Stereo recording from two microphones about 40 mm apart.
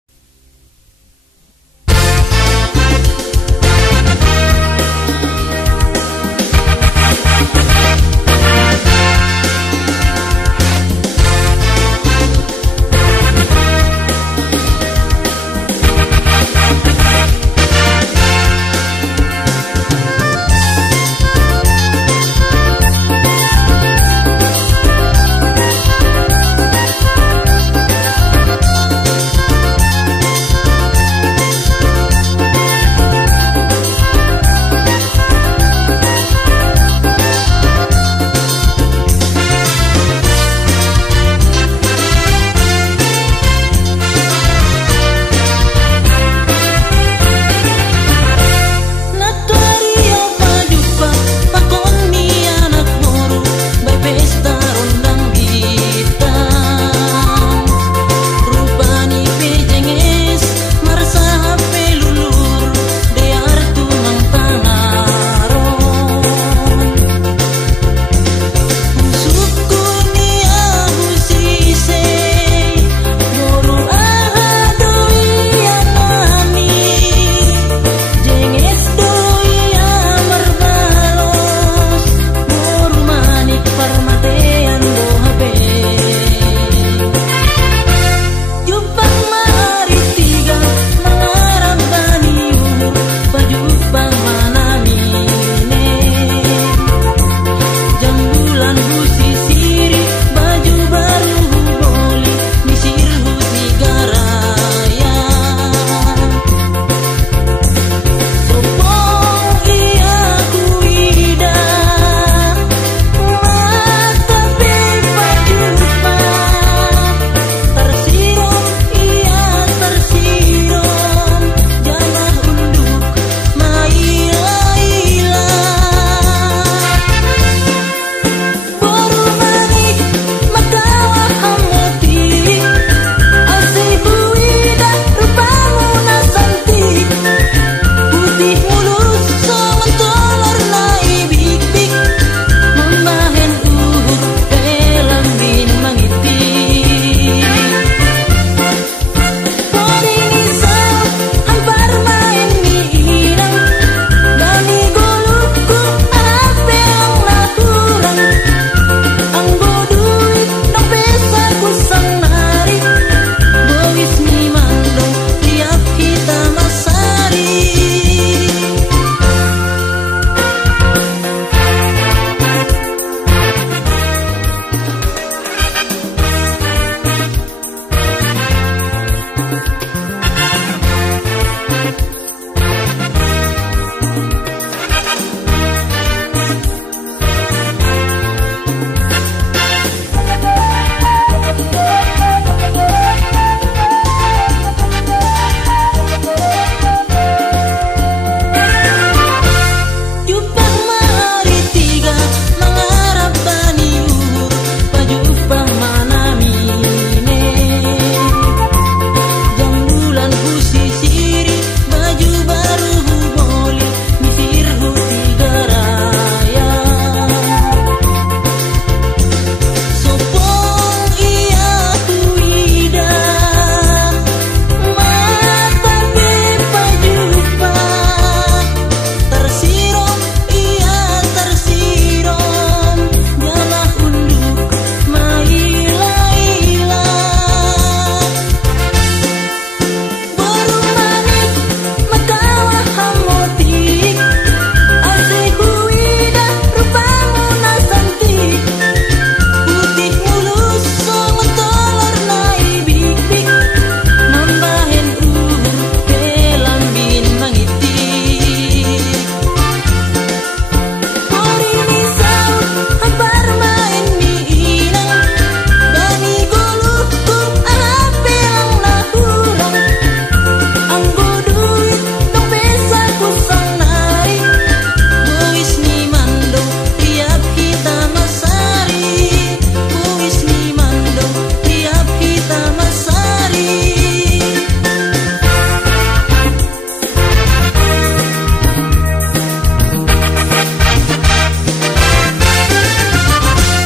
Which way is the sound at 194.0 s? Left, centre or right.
Centre.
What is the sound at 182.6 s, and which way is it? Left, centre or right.
Music, left.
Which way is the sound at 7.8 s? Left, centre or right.
Left.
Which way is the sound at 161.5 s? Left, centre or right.
Left.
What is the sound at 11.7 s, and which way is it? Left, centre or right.
Music, centre.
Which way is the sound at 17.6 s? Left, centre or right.
Centre.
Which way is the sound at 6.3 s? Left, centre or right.
Left.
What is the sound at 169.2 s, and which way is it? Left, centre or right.
Music, centre.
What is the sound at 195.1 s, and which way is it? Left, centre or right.
Music, centre.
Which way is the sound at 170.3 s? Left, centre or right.
Left.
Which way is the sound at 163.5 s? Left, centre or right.
Left.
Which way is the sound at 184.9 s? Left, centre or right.
Left.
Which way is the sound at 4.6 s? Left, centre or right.
Left.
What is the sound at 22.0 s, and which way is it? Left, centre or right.
Music, centre.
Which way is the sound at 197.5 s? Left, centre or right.
Left.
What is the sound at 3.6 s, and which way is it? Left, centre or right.
Music, centre.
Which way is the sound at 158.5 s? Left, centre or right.
Left.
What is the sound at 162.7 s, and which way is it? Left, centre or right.
Music, left.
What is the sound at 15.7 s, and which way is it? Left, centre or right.
Music, left.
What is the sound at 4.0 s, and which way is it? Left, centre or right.
Music, left.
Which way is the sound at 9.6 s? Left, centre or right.
Centre.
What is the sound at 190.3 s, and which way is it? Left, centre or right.
Music, left.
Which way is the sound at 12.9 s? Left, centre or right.
Left.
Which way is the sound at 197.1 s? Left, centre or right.
Left.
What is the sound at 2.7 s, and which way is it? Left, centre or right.
Music, centre.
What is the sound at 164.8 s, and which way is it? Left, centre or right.
Music, centre.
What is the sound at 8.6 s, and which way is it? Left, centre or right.
Music, centre.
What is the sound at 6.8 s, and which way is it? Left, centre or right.
Music, left.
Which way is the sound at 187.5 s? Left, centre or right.
Left.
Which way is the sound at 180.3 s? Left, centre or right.
Left.